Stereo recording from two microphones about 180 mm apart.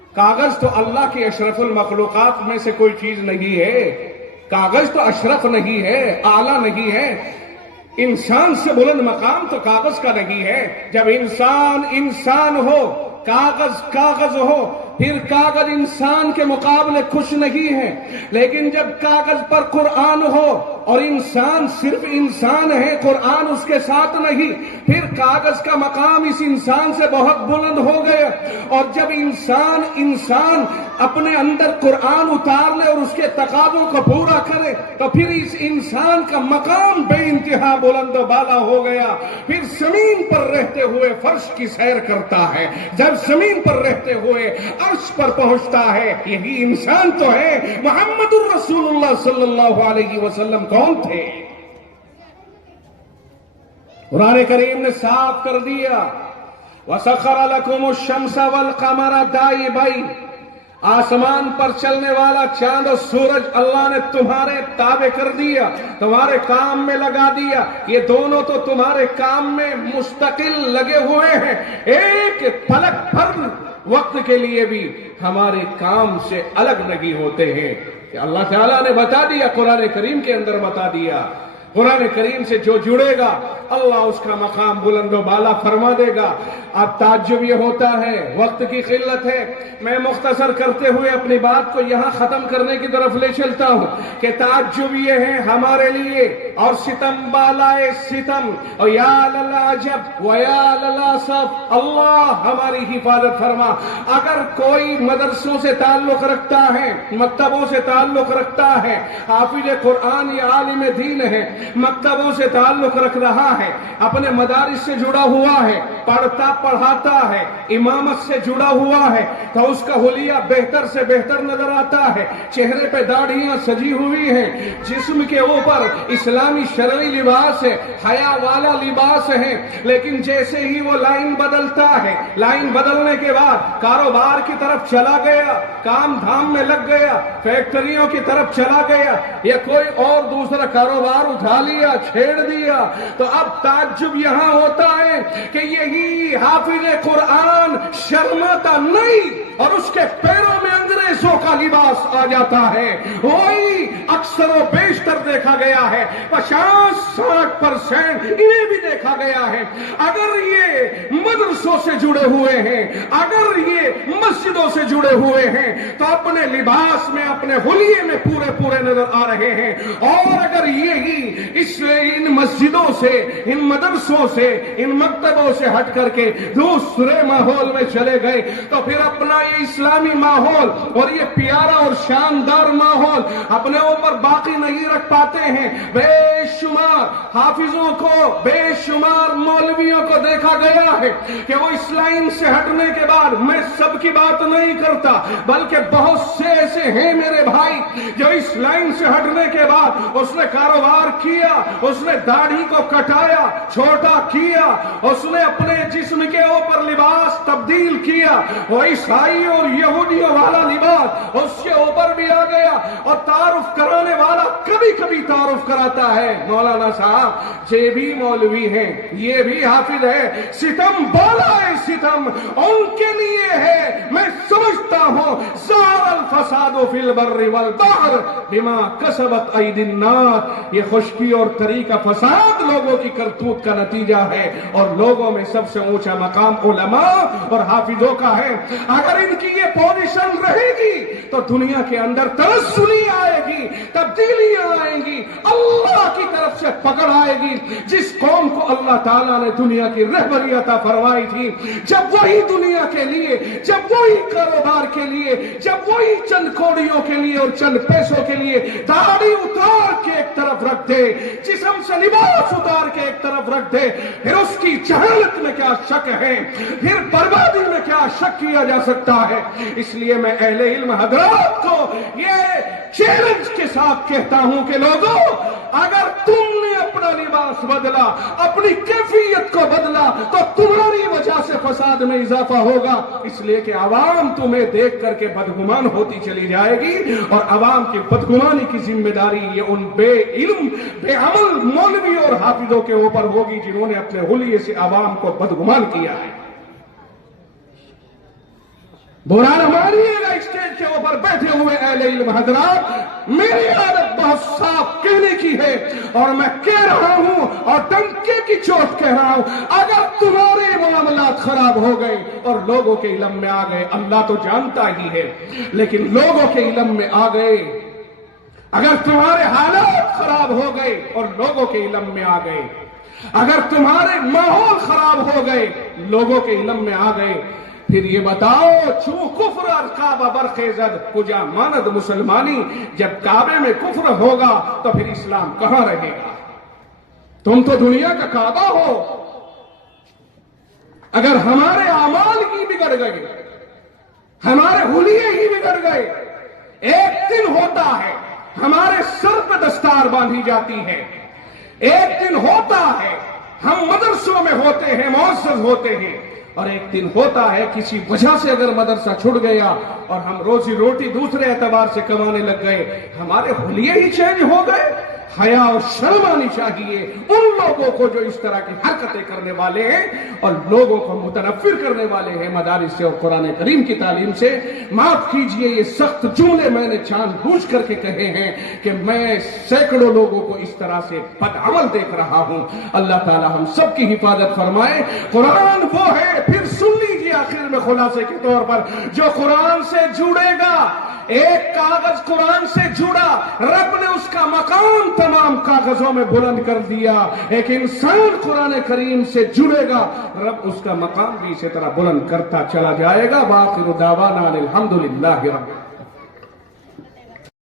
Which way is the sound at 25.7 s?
45° left (ahead or behind).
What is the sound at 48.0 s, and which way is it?
A man's voice, 50° left (ahead or behind).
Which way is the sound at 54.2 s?
45° left (ahead or behind).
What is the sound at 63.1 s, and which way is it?
A man's voice, 45° left (ahead or behind).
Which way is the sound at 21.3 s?
45° left (ahead or behind).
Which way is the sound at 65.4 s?
45° left (ahead or behind).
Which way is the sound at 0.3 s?
45° left (ahead or behind).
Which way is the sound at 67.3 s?
45° left (ahead or behind).